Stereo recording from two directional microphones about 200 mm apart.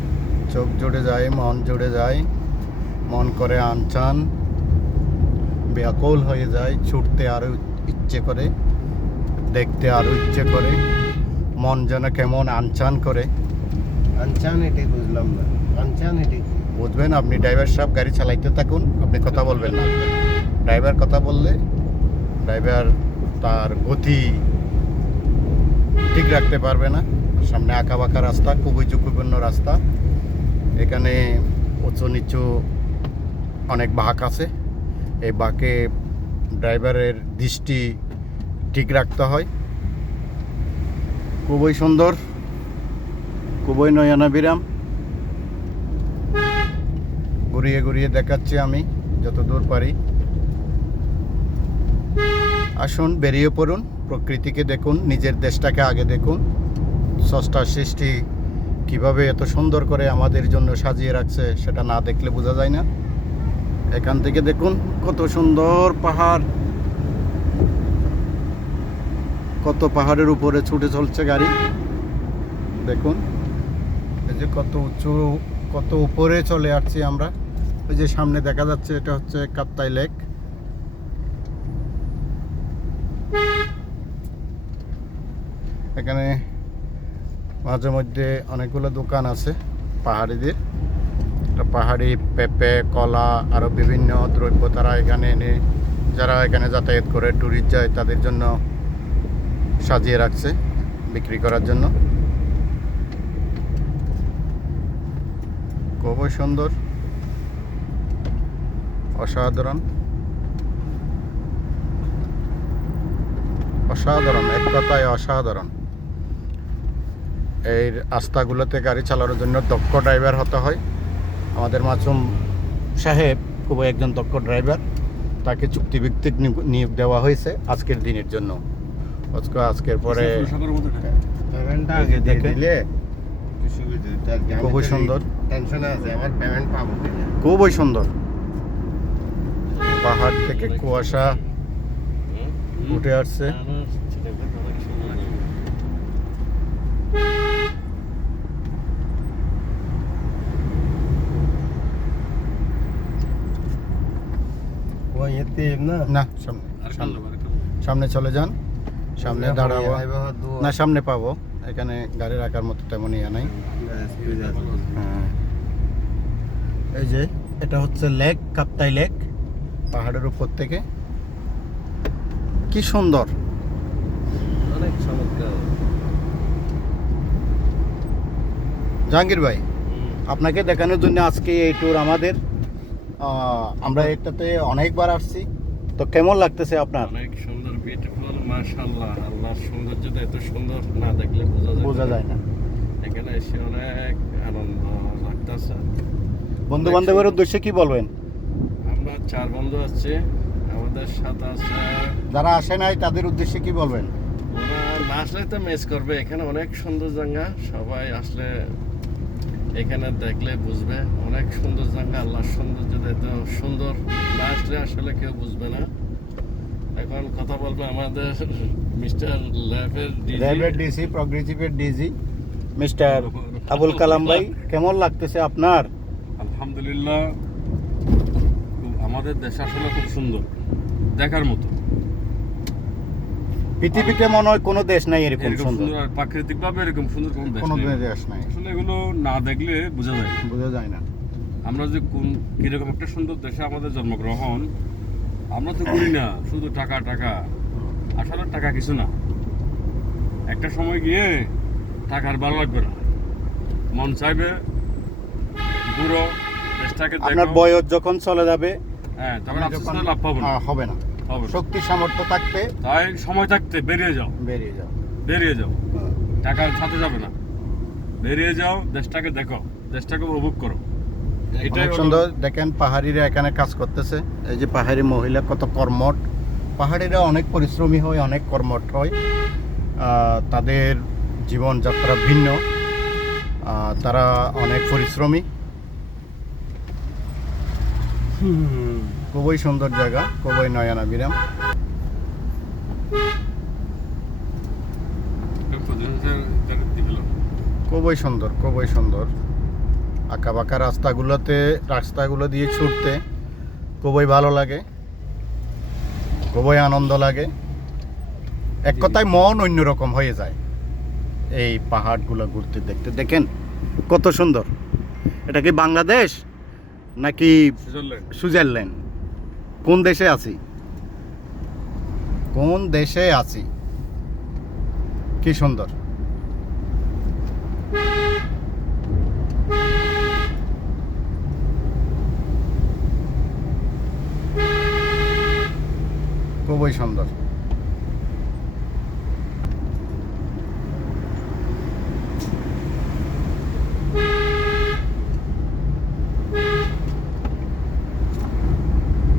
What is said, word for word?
চোখ জুড়ে যায়, মন জুড়ে যায়, মন করে আনচান, ব্যাকুল হয়ে যায়, ছুটতে আরও ইচ্ছে করে, দেখতে আরও ইচ্ছে করে, মন যেন কেমন আনচান করে। আনচান এটাই বুঝলাম না, আনচান এটাই বুঝবেন আপনি। ড্রাইভার সাহেব গাড়ি চালাইতে থাকুন, আপনি কথা বলবেন না। ড্রাইভার কথা বললে ড্রাইভার তার গতি ঠিক রাখতে পারবে না। সামনে আঁকা বাঁকা রাস্তা, খুবই ঝুঁকিপূর্ণ রাস্তা, এখানে উঁচু নিচু অনেক বাঁক আছে। এই বাঁকে ড্রাইভারের দৃষ্টি ঠিক রাখতে হয়। খুবই সুন্দর, খুবই নয়নাভিরাম। ঘুরিয়ে ঘুরিয়ে দেখাচ্ছি আমি যত দূর পারি। আসুন বেরিয়ে পড়ুন, প্রকৃতিকে দেখুন, নিজের দেশটাকে আগে দেখুন। স্রষ্টার সৃষ্টি কিভাবে এত সুন্দর করে আমাদের জন্য সাজিয়ে রাখছে, সেটা না দেখলে বোঝা যায় না। এখান থেকে দেখুন কত সুন্দর পাহাড়, কত পাহাড়ের উপরে ছুটে চলছে গাড়ি। দেখুন এই যে কত উঁচু, কত উপরে চলে আসছি আমরা। ওই যে সামনে দেখা যাচ্ছে, এটা হচ্ছে কাপ্তাই লেক। এখানে মাঝে মধ্যে অনেকগুলো দোকান আছে পাহাড়িদের। পাহাড়ি পেঁপে, কলা, আরও বিভিন্ন দ্রব্য তারা এখানে এনে, যারা এখানে যাতায়াত করে ট্যুরিস্ট যায় তাদের জন্য সাজিয়ে রাখছে বিক্রি করার জন্য। খুবই সুন্দর, অসাধারণ, অসাধারণ, এক কথায় অসাধারণ। এই রাস্তাগুলোতে গাড়ি চালানোর জন্য দক্ষ ড্রাইভার হতে হয়। আমাদের মাসুম সাহেব খুবই একজন দক্ষ ড্রাইভার, তাকে চুক্তিভিত্তিক নিয়োগ দেওয়া হয়েছে আজকের দিনের জন্য। আজকে আজকের পরে খুবই সুন্দর, খুবই সুন্দর। পাহাড় থেকে কুয়াশা উঠে আসছে। না সামনে চলে যান, সামনে দাঁড়াবো না, সামনে পাবো। এখানে গাড়ি রাখার মতো তেমন ইয়া নাই। হ্যাঁ এই যে এটা হচ্ছে লেক, কাপ্তাই লেক, পাহাড়ের উপর থেকে। কি সুন্দর, অনেক চমৎকার। জাহাঙ্গীর ভাই, আপনাকে দেখানোর জন্য আজকে এই ট্যুর আমাদের। আমরা এটাতে অনেকবার আসছি। তো কেমন লাগতেছে আপনার? অনেক সুন্দর, বিউটিফুল, মাশাআল্লাহ। আল্লাহর সৌন্দর্যটা এত সুন্দর, না দেখলে বোঝা যায় বোঝা যায় না। এখানে এসে অনেক আনন্দ লাগতেছে। বন্ধু বান্ধবের উদ্দেশ্যে কি বলবেন? আমরা চার বন্ধু আছি, আমাদের সাথে আছে যারা আসে নাই তাদের উদ্দেশ্যে কি বলবেন? ওরা না আসলে তো মিস করবে। এখানে অনেক সুন্দর জায়গা, সবাই আসলে এখানে দেখলে বুঝবে অনেক সুন্দর জায়গা। আল্লাহর সৌন্দর্যটা এত সুন্দর, না আসলে আসলে কেউ বুঝবে না। এখন কথা বলবে আমাদের মিস্টার ল্যাবের ল্যাবের DC, প্রগ্রেসিভের DG mister Abul Kalam ভাই। কেমন লাগতেছে আপনার? আলহামদুলিল্লাহ, আমাদের দেশ আসলে খুব সুন্দর, দেখার মতো। পৃথিবীতে মনে হয় কোনো দেশ নাই এরকম সুন্দর, আর প্রাকৃতিকভাবে এরকম সুন্দর কোনো দেশ কোনো দেশ নাই। আসলে এগুলো না দেখলে বোঝা যায় না বোঝা যায় না আমরা যে কোন কিরকম একটা সুন্দর দেশে আমাদের জন্মগ্রহণ। আমরা তো করি না শুধু টাকা টাকা, আসলে টাকা কিছু না। একটা সময় গিয়ে টাকার ভালো লাগবে না, মন চাইবে পুরো দেশটাকে দেখো। আপনার বয়স যখন চলে যাবে, হ্যাঁ তখন আপনি লাভ পাবেন না, হবে না। শক্তি সামর্থ্য থাকতে, তাই সময় থাকতে বেরিয়ে যাও বেরিয়ে যাও বেরিয়ে যাও টাকার সাথে যাবে না, বেরিয়ে যাও, দেশটাকে দেখো, দেশটাকে উপভোগ করো। এটাই সুন্দর। দেখেন পাহাড়িরা এখানে কাজ করতেছে। এই যে পাহাড়ি মহিলা কত কর্মঠ। পাহাড়িরা অনেক পরিশ্রমী হয়, অনেক কর্মঠ হয়। তাদের জীবনযাত্রা ভিন্ন, তারা অনেক পরিশ্রমী। খুবই সুন্দর জায়গা, খুবই নয়নাভিরাম। খুবই সুন্দর, খুবই সুন্দর। আঁকা বাঁকা রাস্তাগুলোতে রাস্তাগুলো দিয়ে ছুটতে খুবই ভালো লাগে, খুবই আনন্দ লাগে। এক কথায় মন অন্যরকম হয়ে যায় এই পাহাড়গুলো ঘুরতে দেখতে। দেখেন কত সুন্দর। এটা কি বাংলাদেশ নাকি সুইজারল্যান্ড? কোন দেশে আছি কোন দেশে আছি কি সুন্দর। খুবই সুন্দর।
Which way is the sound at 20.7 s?
Centre (ahead or behind).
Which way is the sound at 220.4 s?
10° right (ahead or behind).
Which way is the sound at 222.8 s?
10° right (ahead or behind).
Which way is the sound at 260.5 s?
5° right (ahead or behind).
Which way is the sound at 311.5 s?
5° right (ahead or behind).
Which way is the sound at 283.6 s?
10° right (ahead or behind).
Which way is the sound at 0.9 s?
5° right (ahead or behind).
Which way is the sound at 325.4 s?
Centre (ahead or behind).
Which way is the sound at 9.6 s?
5° right (ahead or behind).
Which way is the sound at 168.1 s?
10° right (ahead or behind).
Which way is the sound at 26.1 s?
Centre (ahead or behind).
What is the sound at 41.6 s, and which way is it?
Speech, centre (ahead or behind).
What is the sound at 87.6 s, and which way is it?
A man's voice, 5° right (ahead or behind).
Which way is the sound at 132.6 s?
25° left (ahead or behind).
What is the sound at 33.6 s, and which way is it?
Speech, 5° right (ahead or behind).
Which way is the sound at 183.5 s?
5° left (ahead or behind).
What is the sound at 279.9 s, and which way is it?
Speech, 10° right (ahead or behind).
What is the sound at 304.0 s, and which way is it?
Speech, centre (ahead or behind).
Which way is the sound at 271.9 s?
Centre (ahead or behind).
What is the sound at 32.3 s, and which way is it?
Speech, 5° right (ahead or behind).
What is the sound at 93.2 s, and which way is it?
Vehicle, 5° left (ahead or behind).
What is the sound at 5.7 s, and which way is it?
Speech, centre (ahead or behind).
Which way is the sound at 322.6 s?
Centre (ahead or behind).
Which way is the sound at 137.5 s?
Centre (ahead or behind).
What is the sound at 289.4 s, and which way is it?
Speech, 5° right (ahead or behind).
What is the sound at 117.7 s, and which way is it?
Speech, centre (ahead or behind).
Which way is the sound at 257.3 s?
10° right (ahead or behind).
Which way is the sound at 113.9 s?
5° left (ahead or behind).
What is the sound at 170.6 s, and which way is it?
Speech, 5° right (ahead or behind).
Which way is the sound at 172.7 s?
5° right (ahead or behind).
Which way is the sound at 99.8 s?
Centre (ahead or behind).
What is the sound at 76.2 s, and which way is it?
Speech, 5° right (ahead or behind).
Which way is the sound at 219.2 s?
25° left (ahead or behind).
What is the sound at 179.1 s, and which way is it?
Speech, 5° right (ahead or behind).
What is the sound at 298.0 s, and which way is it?
Speech, 5° left (ahead or behind).